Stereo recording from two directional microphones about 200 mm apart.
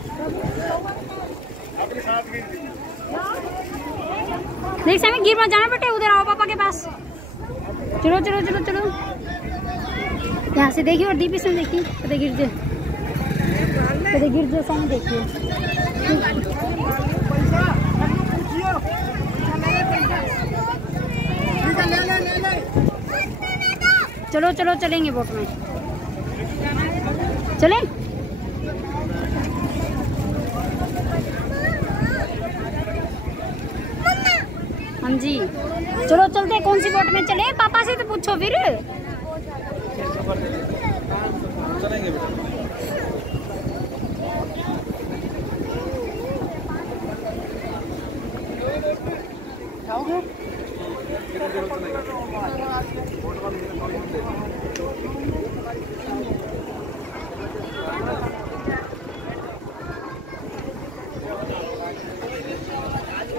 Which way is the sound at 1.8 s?
40° left (ahead or behind).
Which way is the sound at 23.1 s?
45° right (ahead or behind).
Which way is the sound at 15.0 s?
55° left (ahead or behind).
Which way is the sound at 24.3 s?
Centre (ahead or behind).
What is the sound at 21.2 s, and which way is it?
Vehicle, 35° right (ahead or behind).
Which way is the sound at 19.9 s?
45° right (ahead or behind).